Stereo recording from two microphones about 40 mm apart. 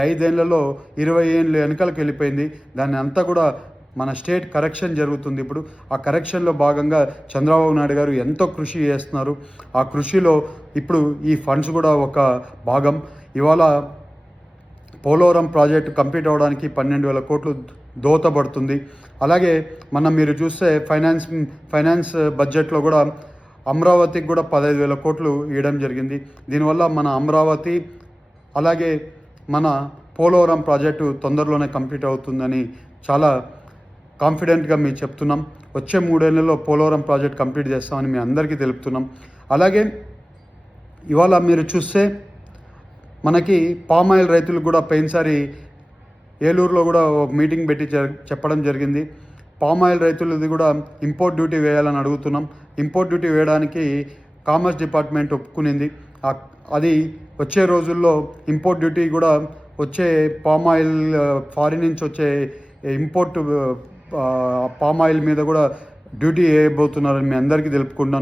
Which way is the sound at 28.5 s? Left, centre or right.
Centre.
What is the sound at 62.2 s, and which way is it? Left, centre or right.
Speech, centre.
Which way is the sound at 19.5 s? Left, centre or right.
Centre.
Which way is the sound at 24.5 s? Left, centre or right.
Centre.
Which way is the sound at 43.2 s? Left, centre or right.
Centre.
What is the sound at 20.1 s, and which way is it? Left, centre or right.
A man's voice, right.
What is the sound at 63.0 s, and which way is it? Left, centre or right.
A man's voice, right.